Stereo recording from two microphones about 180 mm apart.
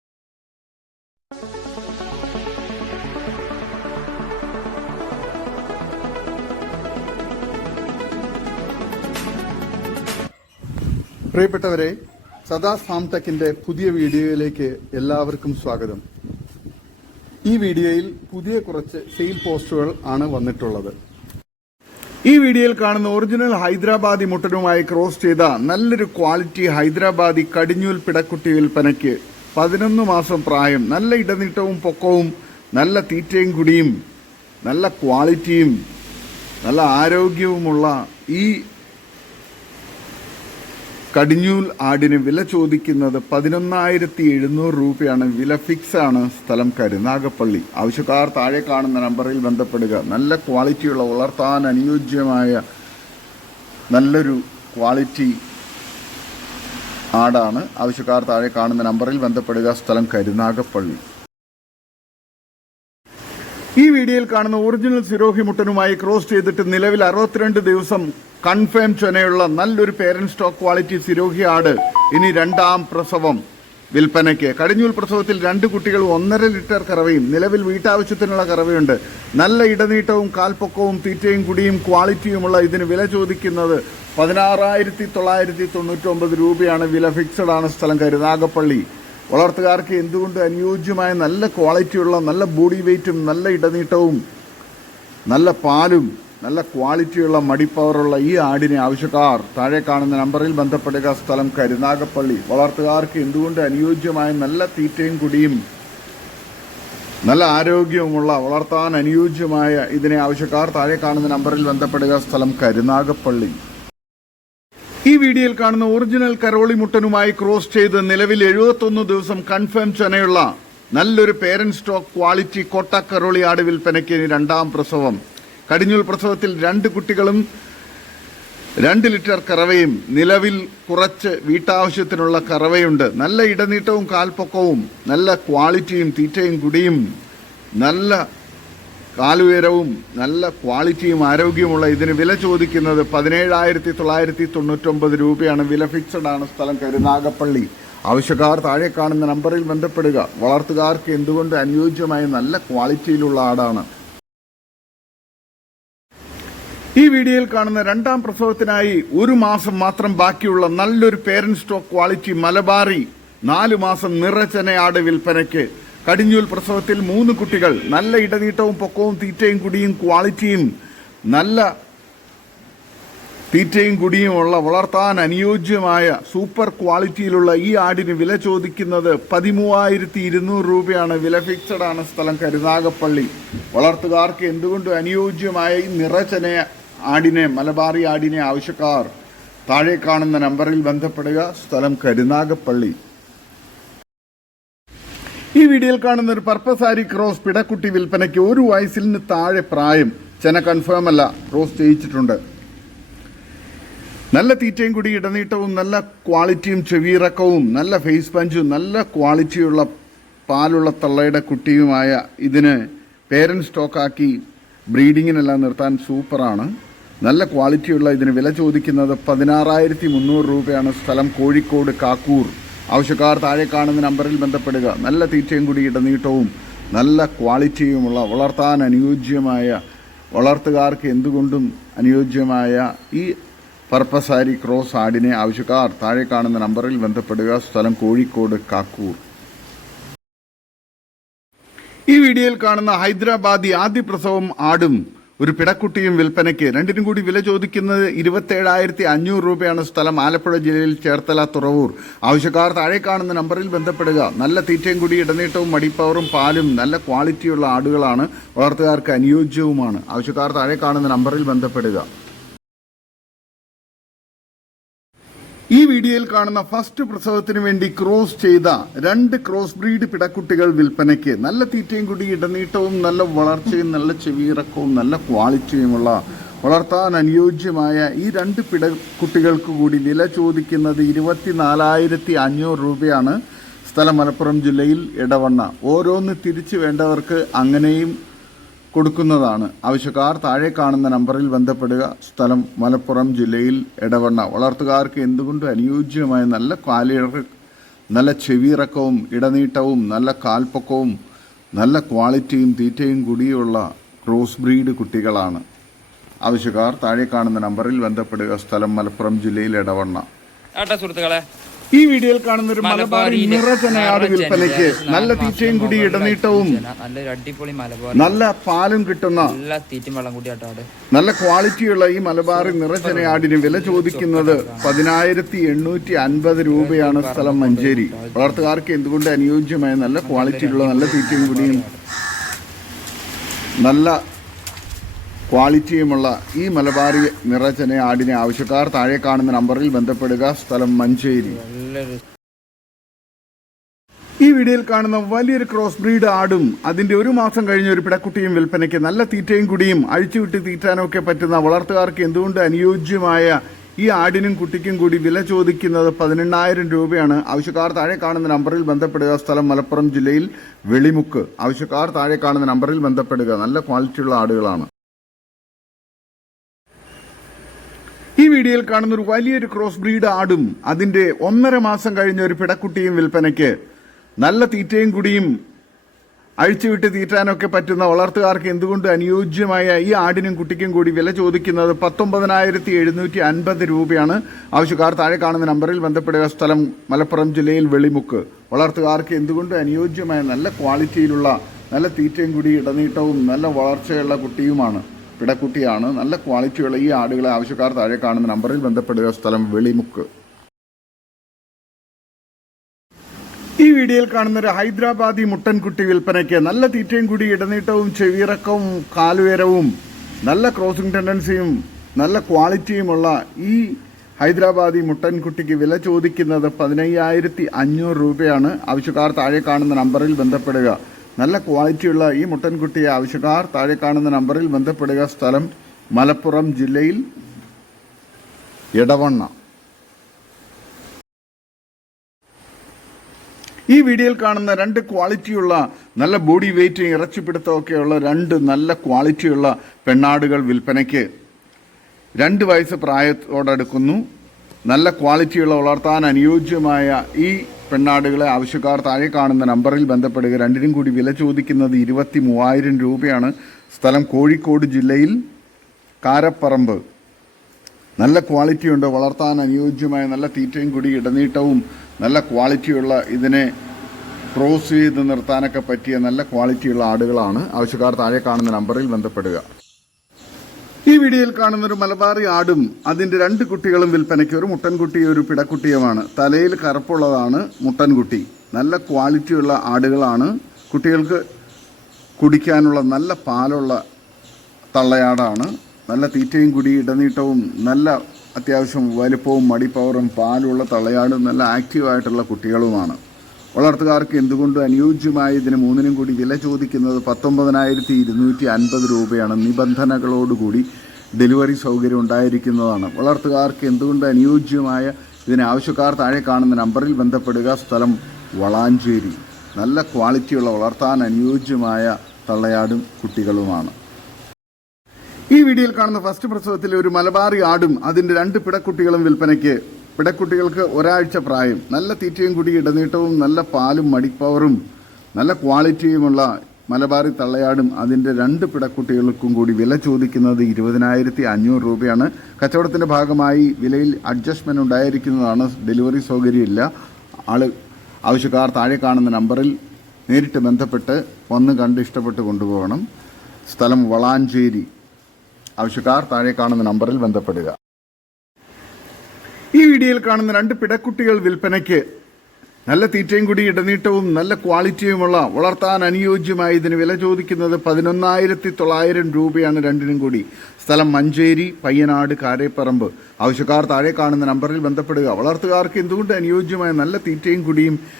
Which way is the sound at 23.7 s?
10° left (ahead or behind).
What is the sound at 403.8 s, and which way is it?
A man's voice, 10° left (ahead or behind).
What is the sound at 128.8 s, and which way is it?
A man's voice, centre (ahead or behind).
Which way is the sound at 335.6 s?
15° left (ahead or behind).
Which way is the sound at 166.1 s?
5° left (ahead or behind).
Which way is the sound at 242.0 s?
5° left (ahead or behind).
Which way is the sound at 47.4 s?
10° left (ahead or behind).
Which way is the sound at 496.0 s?
15° left (ahead or behind).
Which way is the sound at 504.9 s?
Centre (ahead or behind).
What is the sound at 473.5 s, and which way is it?
A man's voice, centre (ahead or behind).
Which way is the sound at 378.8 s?
Centre (ahead or behind).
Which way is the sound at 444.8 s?
Centre (ahead or behind).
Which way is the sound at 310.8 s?
5° right (ahead or behind).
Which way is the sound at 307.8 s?
10° left (ahead or behind).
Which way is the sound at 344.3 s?
15° left (ahead or behind).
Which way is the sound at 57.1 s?
5° left (ahead or behind).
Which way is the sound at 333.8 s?
10° left (ahead or behind).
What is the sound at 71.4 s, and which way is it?
A man's voice, 10° left (ahead or behind).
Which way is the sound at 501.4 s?
5° left (ahead or behind).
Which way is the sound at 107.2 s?
5° left (ahead or behind).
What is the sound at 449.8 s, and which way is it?
A man's voice, centre (ahead or behind).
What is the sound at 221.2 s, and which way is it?
A man's voice, centre (ahead or behind).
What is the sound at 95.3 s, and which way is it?
Speech, 20° left (ahead or behind).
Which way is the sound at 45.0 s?
5° left (ahead or behind).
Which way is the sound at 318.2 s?
15° left (ahead or behind).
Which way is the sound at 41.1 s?
5° left (ahead or behind).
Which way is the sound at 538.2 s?
15° left (ahead or behind).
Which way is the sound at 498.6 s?
Centre (ahead or behind).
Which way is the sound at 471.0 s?
15° left (ahead or behind).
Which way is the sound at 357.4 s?
15° left (ahead or behind).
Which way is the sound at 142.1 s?
5° left (ahead or behind).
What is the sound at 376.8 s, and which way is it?
A man's voice, 5° right (ahead or behind).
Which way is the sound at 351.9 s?
5° right (ahead or behind).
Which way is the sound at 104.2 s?
10° left (ahead or behind).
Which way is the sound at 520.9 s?
20° left (ahead or behind).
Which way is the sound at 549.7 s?
10° left (ahead or behind).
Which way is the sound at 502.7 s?
Centre (ahead or behind).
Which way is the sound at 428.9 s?
10° left (ahead or behind).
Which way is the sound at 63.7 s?
15° left (ahead or behind).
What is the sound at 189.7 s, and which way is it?
A man's voice, 10° left (ahead or behind).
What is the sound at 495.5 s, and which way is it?
A man's voice, centre (ahead or behind).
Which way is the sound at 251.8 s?
5° left (ahead or behind).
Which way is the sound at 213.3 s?
Centre (ahead or behind).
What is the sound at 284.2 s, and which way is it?
Speech, 10° left (ahead or behind).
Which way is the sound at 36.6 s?
10° left (ahead or behind).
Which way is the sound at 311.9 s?
10° left (ahead or behind).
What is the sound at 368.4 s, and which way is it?
A man's voice, 5° left (ahead or behind).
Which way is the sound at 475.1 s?
5° left (ahead or behind).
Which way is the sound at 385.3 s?
10° right (ahead or behind).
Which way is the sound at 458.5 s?
10° left (ahead or behind).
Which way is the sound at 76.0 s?
10° left (ahead or behind).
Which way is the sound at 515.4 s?
15° left (ahead or behind).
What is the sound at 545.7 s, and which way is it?
A man's voice, 10° left (ahead or behind).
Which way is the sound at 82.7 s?
5° left (ahead or behind).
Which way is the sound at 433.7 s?
15° left (ahead or behind).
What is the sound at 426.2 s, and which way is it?
Speech, 10° left (ahead or behind).